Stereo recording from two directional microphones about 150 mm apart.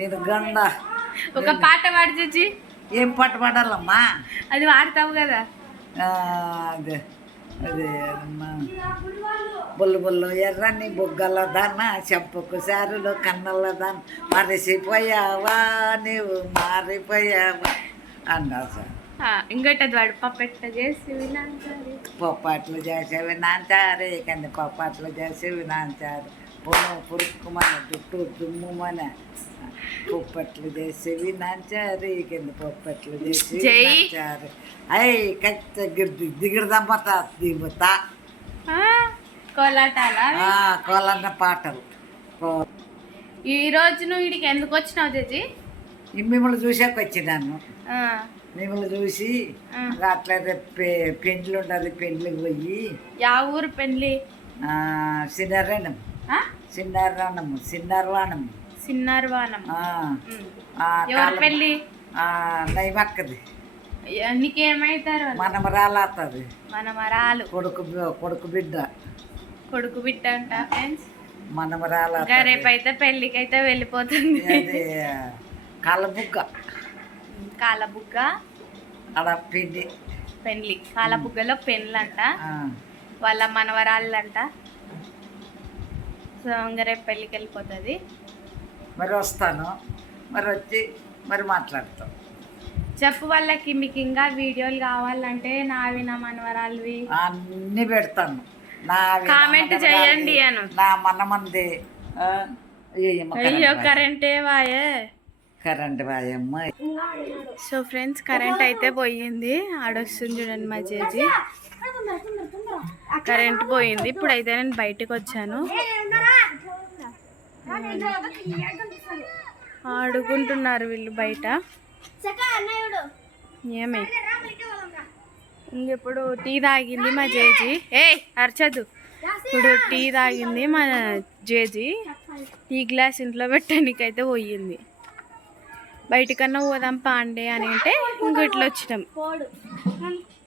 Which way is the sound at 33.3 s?
15° right (ahead or behind).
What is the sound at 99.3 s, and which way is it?
A woman's voice, 15° right (ahead or behind).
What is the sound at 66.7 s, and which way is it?
A woman's voice, 15° right (ahead or behind).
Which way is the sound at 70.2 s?
10° right (ahead or behind).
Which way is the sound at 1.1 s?
5° right (ahead or behind).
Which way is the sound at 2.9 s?
20° left (ahead or behind).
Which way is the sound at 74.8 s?
25° left (ahead or behind).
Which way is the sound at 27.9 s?
35° left (ahead or behind).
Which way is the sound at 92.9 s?
15° right (ahead or behind).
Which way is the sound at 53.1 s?
5° right (ahead or behind).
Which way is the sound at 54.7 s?
15° left (ahead or behind).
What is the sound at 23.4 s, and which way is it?
Speech, 20° left (ahead or behind).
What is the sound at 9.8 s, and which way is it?
A man's voice, 20° left (ahead or behind).